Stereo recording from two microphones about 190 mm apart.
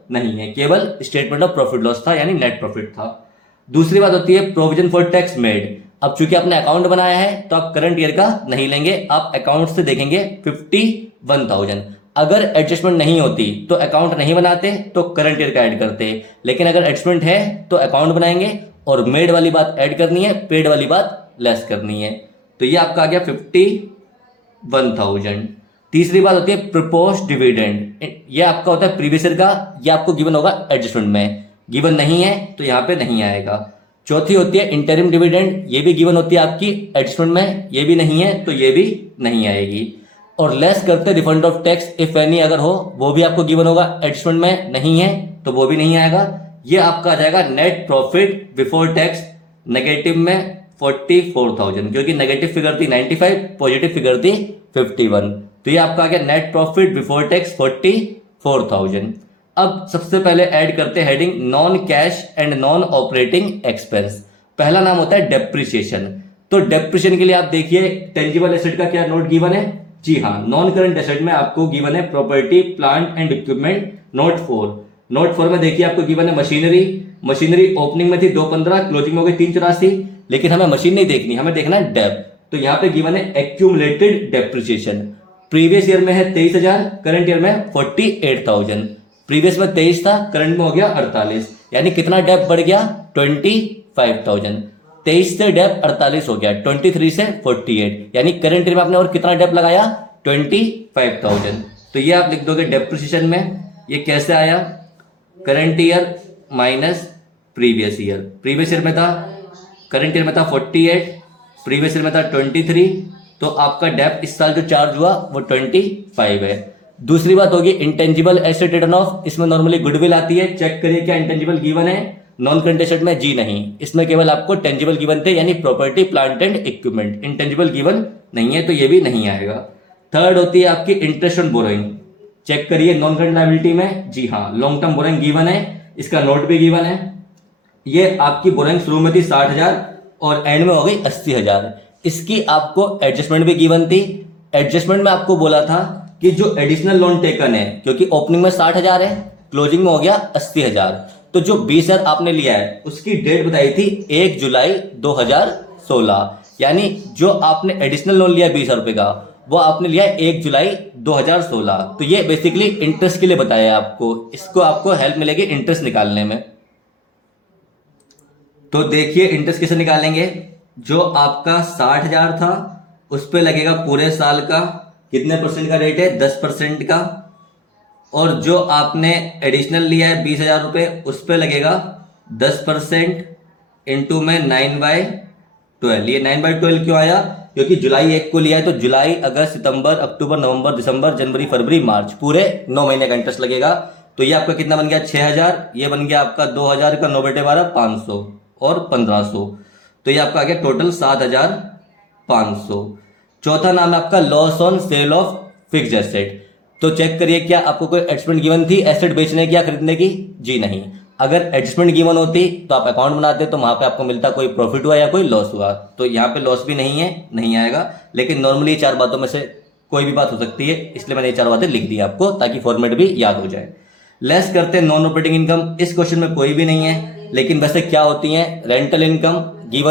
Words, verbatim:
नहीं है, केवल स्टेटमेंट ऑफ प्रॉफिट लॉस था यानी नेट प्रॉफिट था। दूसरी बात होती है प्रोविजन फॉर टैक्स मेड। अब चूंकि आपने अकाउंट बनाया है तो आप करंट ईयर का नहीं लेंगे, आप अकाउंट से देखेंगे फिफ्टी वन थाउजेंड। अगर एडजस्टमेंट नहीं होती तो अकाउंट नहीं बनाते तो करंट ईयर का ऐड करते, लेकिन अगर एडजस्टमेंट है तो अकाउंट बनाएंगे और मेड वाली बात ऐड करनी है, पेड वाली बात लेस करनी है। तो ये आपका आ गया फिफ्टी वन थाउजेंड। तीसरी बात होती है प्रपोज्ड डिविडेंड। ये आपका होता है प्रीवियस ईयर का, ये आपको गिवन होगा एडजस्टमेंट में, गिवन नहीं है तो यहाँ पे नहीं आएगा। चौथी होती है इंटरिम डिविडेंड, ये भी गिवन होती है आपकी एडजस्टमेंट में, ये भी नहीं है तो ये भी नहीं आएगी। और लेस करते हैं refund of tax if any, अगर हो वो भी आपको गिवन होगा, एडजस्टमेंट में नहीं है तो वो भी नहीं आएगा। ये आपका आ जाएगा net profit before tax negative में फोर्टी फोर थाउजेंड, क्योंकि नेगेटिव फिगर थी नाइन्टी फाइव, पॉजिटिव फिगर थी फिफ्टी वन। तो ये आपका आ गया net profit before tax forty four thousand. अब सबसे पहले ऐड करते हैं heading non cash and non operating expense. पहला नाम होता है डेप्रिसिएशन। तो डेप्रिसिएशन के लिए आप देखिए टेंजिबल एसेट का क्या नोट गिवन है, जी हाँ, नॉन करंट एसेट में आपको गिवन है property plant and equipment note four. Note four में देखिए आपको गिवन है मशीनरी। मशीनरी ओपनिंग में थी दो पंद्रह, क्लोजिंग में हो गई तीन चौरासी, लेकिन हमें मशीन नहीं देखनी, हमें देखना है डेप। तो यहाँ पे गिवन है एक्यूमुलेटेड डेप्रिसिएशन। प्रीवियस ईयर में है तेईस हजार, करंट ईयर में फोर्टी एट थाउजेंड। प्रीवियस में तेईस था, करंट में हो गया अड़तालीस, यानी कितना डेप बढ़ गया ट्वेंटी फाइव थाउजेंड। तेईस से डेप अड़तालीस हो गया, तेईस से अड़तालीस, यानी करंट ईयर में आपने और कितना डेप लगाया पच्चीस थाउजेंड। तो ये आप लिख दोगे डेप्रिसिएशन में। ये कैसे आया, current year minus previous year. Previous year में था, करंट ईयर में था अड़तालीस, प्रीवियस ईयर में था तेईस, तो आपका डेप इस साल जो चार्ज हुआ वो पच्चीस है। दूसरी बात होगी इंटेंजिबल एसेट रिटर्न ऑफ। इसमें नॉर्मली गुडविल आती है, चेक करिए क्या इंटेंजिबल गिवन है नॉन करंट एसेट में, जी नहीं, इसमें केवल आपको टेंजिबल गिवन थे, यानी property plant and equipment. Intangible given नहीं है तो ये भी नहीं आएगा। थर्ड होती है आपकी इंटरेस्ट ऑन बोरोइंग। चेक करिए नॉन करंट लायबिलिटी में, जी हाँ, लॉन्ग टर्म बोरोइंग गिवन है, इसका नोट भी गिवन है। ये आपकी बोरोइंग शुरू में थी साठ हजार और एंड में हो गई अस्सी हजार। इसकी आपको एडजस्टमेंट भी गिवन थी। एडजस्टमेंट में आपको बोला था कि जो एडिशनल लोन टेकन है, क्योंकि ओपनिंग में साठ हजार है, क्लोजिंग में हो गया अस्सी हजार, तो जो बीस हजार आपने लिया है उसकी डेट बताई थी एक जुलाई दो हजार सोलह, यानी जो आपने एडिशनल लोन लिया बीस हजार रुपए का वो आपने लिया एक जुलाई दो हजार सोलह। तो ये बेसिकली इंटरेस्ट के लिए बताया आपको, इसको आपको हेल्प मिलेगी इंटरेस्ट निकालने में। तो देखिए इंटरेस्ट कैसे निकालेंगे, जो आपका साठ हजार था उस पे लगेगा पूरे साल का कितने परसेंट का रेट है, दस परसेंट का, और जो आपने एडिशनल लिया है बीस हजार रुपये उस पे लगेगा दस परसेंट इंटू में नाइन बाई ट्वेल्व। ये नाइन बाई ट्वेल्व क्यों आया, क्योंकि जुलाई एक को लिया है तो जुलाई अगस्त सितंबर अक्टूबर नवंबर दिसंबर जनवरी फरवरी मार्च पूरे नौ महीने का इंटरेस्ट लगेगा। तो ये आपका कितना बन गया छः हजार, ये बन गया आपका दो हजार का नौ बटे बारह पाँच सौ और पंद्रह सौ, तो ये आपका आ गया टोटल सात हजार पाँच सौ। चौथा नाम है आपका loss on sale of fixed asset. तो चेक करिए क्या आपको कोई एडजस्टमेंट गिवन थी एसेट बेचने की या खरीदने की, जी नहीं। अगर एडजस्टमेंट गिवन होती तो आप अकाउंट बनाते तो वहां पे आपको मिलता कोई प्रॉफिट हुआ या कोई लॉस हुआ, तो यहाँ पे लॉस भी नहीं है, नहीं आएगा। लेकिन नॉर्मली चार बातों में से कोई भी बात हो सकती है, इसलिए मैंने ये चार बातें लिख दी आपको ताकि फॉर्मेट भी याद हो जाए। लेस करते हैं नॉन ऑपरेटिंग इनकम, इस क्वेश्चन में कोई भी नहीं है, लेकिन वैसे क्या होती है रेंटल इनकम गिवन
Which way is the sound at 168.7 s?
50° left (ahead or behind).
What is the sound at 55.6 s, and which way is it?
A man's voice, 45° left (ahead or behind).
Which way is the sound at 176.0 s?
55° left (ahead or behind).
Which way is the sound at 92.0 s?
35° left (ahead or behind).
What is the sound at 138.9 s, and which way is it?
A man's voice, 50° left (ahead or behind).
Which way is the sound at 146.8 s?
50° left (ahead or behind).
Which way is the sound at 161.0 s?
40° left (ahead or behind).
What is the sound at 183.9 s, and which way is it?
A man's voice, 55° left (ahead or behind).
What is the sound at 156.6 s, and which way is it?
Speech, 40° left (ahead or behind).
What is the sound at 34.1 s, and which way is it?
A man's voice, 35° left (ahead or behind).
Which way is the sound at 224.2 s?
50° left (ahead or behind).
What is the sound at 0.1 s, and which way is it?
A man's voice, 50° left (ahead or behind).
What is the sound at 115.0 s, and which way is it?
A man's voice, 40° left (ahead or behind).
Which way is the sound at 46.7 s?
45° left (ahead or behind).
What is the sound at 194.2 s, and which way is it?
A man's voice, 45° left (ahead or behind).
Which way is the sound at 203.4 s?
45° left (ahead or behind).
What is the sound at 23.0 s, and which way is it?
Speech, 50° left (ahead or behind).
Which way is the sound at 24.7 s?
50° left (ahead or behind).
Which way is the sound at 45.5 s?
50° left (ahead or behind).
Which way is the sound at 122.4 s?
45° left (ahead or behind).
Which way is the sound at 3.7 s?
45° left (ahead or behind).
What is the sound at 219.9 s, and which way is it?
A man's voice, 45° left (ahead or behind).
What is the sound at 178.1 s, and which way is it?
Speech, 55° left (ahead or behind).